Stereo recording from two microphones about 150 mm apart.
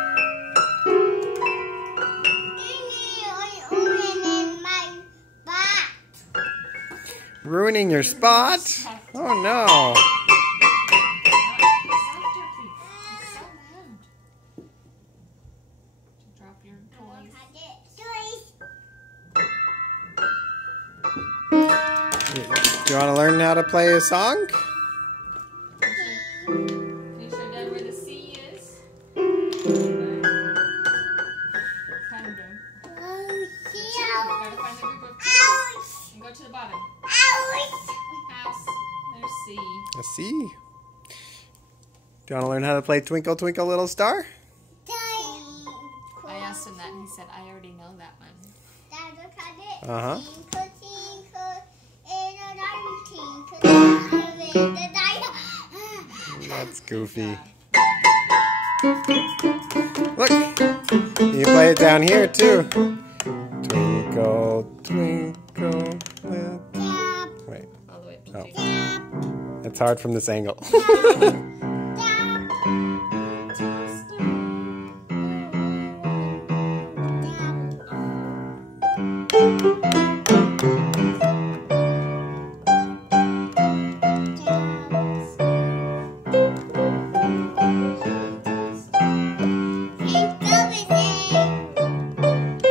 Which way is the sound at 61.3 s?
15° right (ahead or behind).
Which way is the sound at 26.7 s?
45° right (ahead or behind).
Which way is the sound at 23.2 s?
30° right (ahead or behind).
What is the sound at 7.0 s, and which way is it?
Speech, 10° right (ahead or behind).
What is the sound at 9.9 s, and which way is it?
Music, 60° right (ahead or behind).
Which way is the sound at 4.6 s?
20° right (ahead or behind).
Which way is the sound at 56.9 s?
20° right (ahead or behind).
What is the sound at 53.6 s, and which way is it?
Music, 60° right (ahead or behind).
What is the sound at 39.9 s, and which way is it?
Speech, 30° right (ahead or behind).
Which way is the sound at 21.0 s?
55° right (ahead or behind).